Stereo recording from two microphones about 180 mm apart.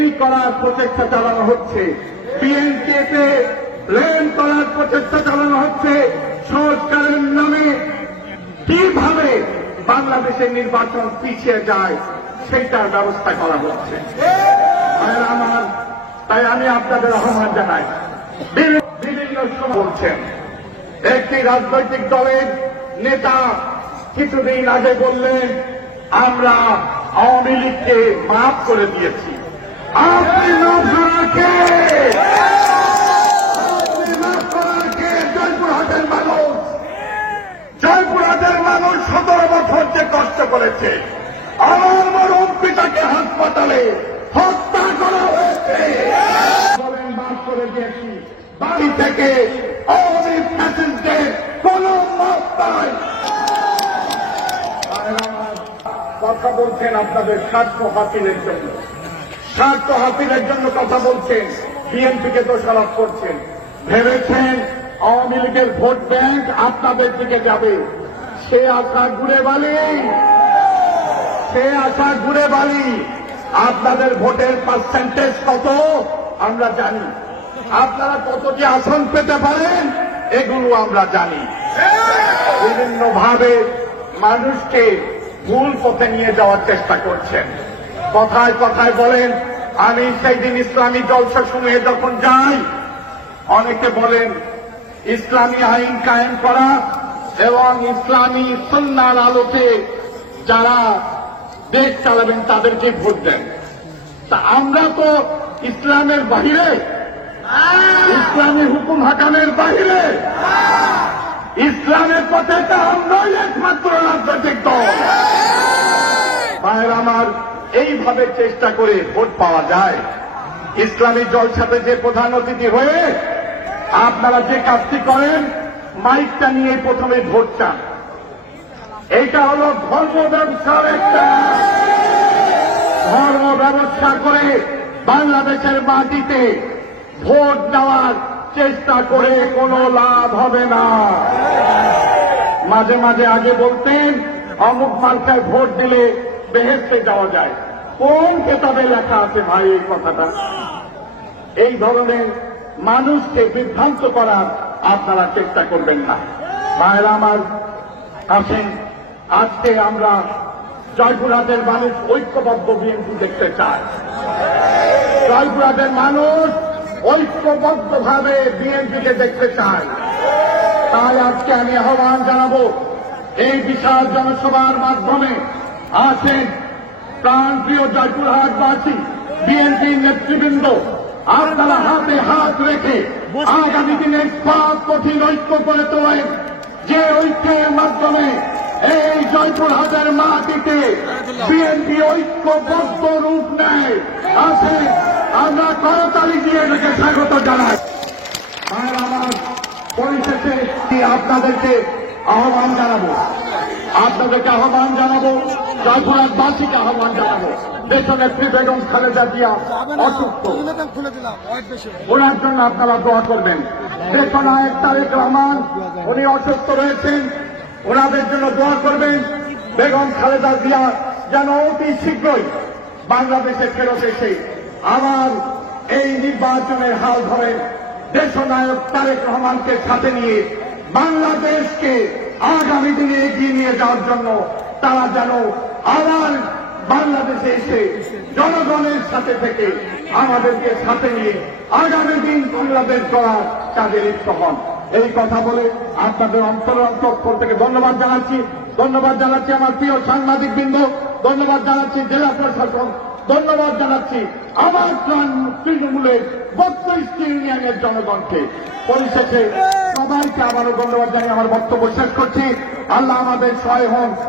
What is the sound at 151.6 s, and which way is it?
A man's voice, 40° left (ahead or behind).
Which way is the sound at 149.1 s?
35° left (ahead or behind).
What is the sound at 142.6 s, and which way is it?
A man's voice, 35° left (ahead or behind).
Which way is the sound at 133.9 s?
30° left (ahead or behind).